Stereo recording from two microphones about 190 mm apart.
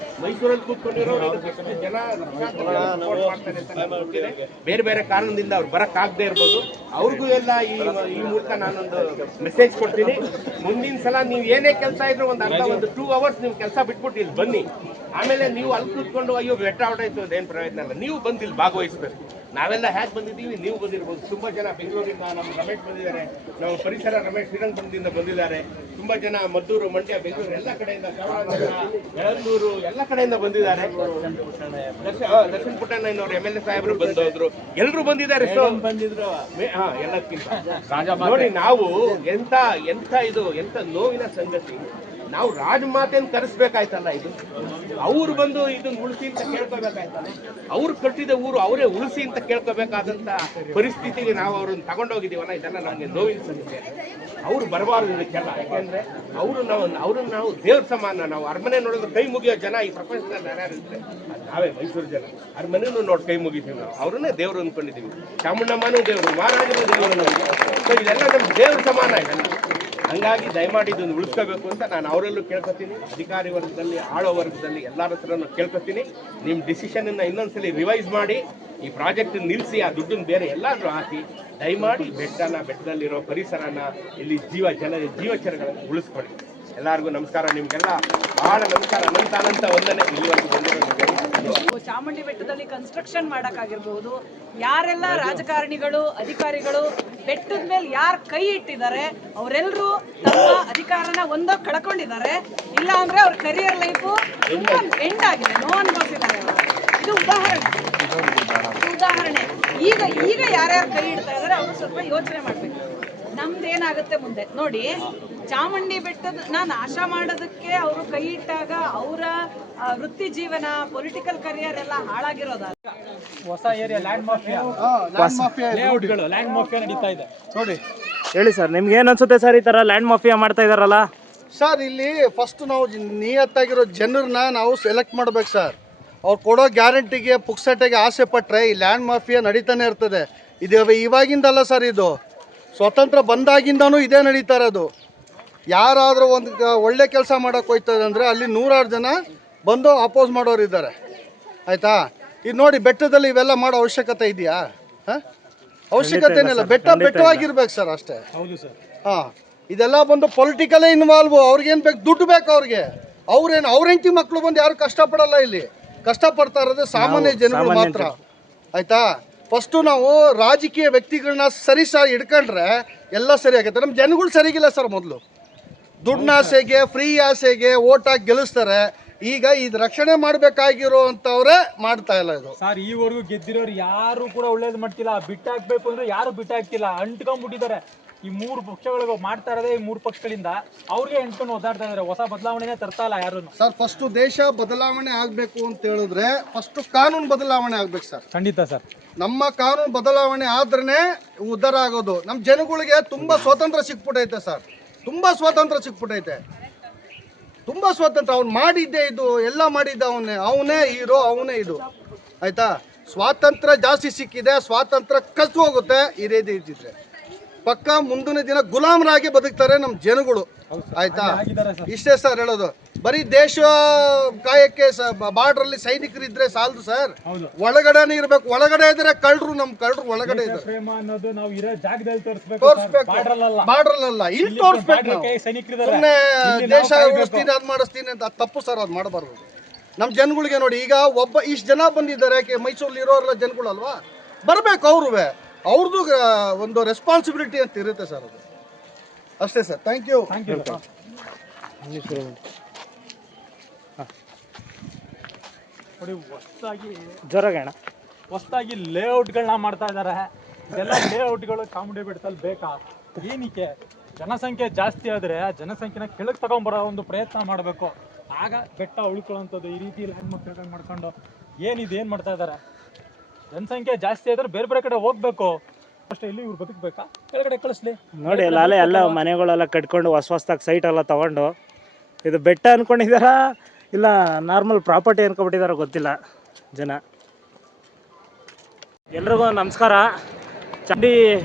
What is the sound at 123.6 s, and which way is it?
Speech, 5° left (ahead or behind).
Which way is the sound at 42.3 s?
15° right (ahead or behind).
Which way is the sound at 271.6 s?
40° left (ahead or behind).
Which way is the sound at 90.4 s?
55° left (ahead or behind).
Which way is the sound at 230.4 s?
60° left (ahead or behind).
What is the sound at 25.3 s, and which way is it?
A man's voice, 60° right (ahead or behind).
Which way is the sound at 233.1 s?
40° left (ahead or behind).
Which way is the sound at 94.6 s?
Centre (ahead or behind).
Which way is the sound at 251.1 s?
10° left (ahead or behind).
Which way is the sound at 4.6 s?
10° right (ahead or behind).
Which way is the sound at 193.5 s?
65° right (ahead or behind).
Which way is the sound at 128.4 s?
15° right (ahead or behind).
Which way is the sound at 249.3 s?
10° left (ahead or behind).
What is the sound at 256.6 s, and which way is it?
Speech, 5° left (ahead or behind).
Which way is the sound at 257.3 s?
10° right (ahead or behind).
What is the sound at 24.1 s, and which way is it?
A man's voice, 55° right (ahead or behind).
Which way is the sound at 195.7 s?
35° right (ahead or behind).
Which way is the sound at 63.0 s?
Centre (ahead or behind).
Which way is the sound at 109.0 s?
Centre (ahead or behind).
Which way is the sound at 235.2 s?
40° left (ahead or behind).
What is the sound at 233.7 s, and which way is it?
A man's voice, 5° right (ahead or behind).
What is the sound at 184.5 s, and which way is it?
A man's voice, 10° left (ahead or behind).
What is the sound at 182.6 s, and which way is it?
Speech, 65° left (ahead or behind).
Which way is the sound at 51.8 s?
5° right (ahead or behind).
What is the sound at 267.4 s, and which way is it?
Speech, 60° left (ahead or behind).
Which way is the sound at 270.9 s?
65° left (ahead or behind).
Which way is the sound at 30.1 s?
20° right (ahead or behind).